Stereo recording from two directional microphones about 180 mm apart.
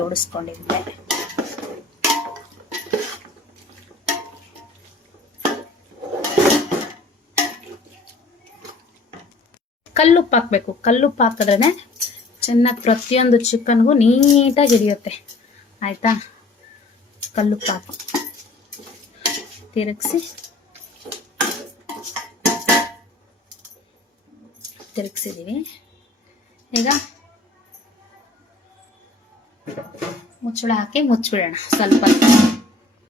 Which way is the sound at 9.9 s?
40° left (ahead or behind).